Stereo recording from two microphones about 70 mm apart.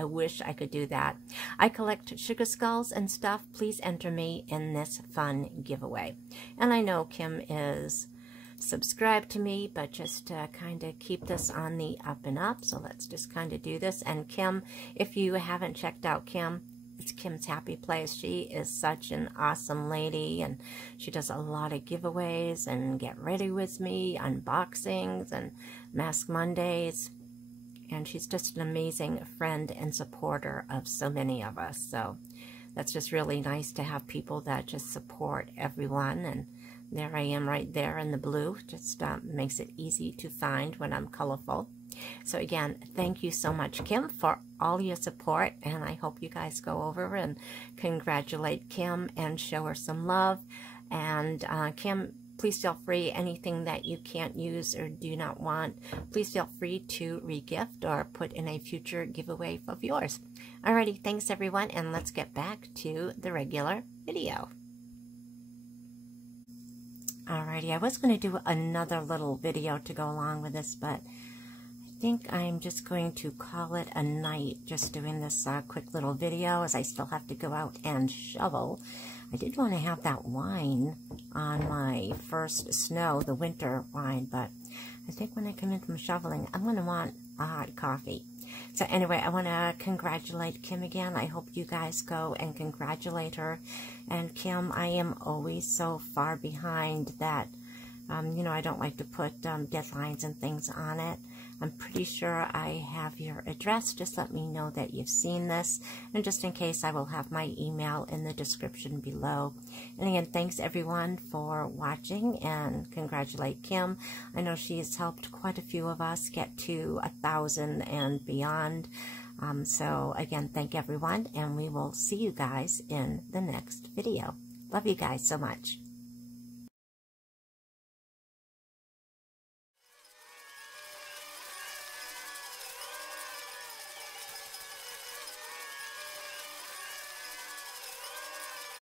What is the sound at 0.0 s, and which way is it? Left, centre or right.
Speech, left.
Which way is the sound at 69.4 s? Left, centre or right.
Left.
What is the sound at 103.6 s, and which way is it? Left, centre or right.
Speech, left.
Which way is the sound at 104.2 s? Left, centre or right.
Left.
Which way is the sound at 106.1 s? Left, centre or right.
Left.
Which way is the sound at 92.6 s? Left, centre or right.
Left.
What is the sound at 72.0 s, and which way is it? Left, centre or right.
Speech, left.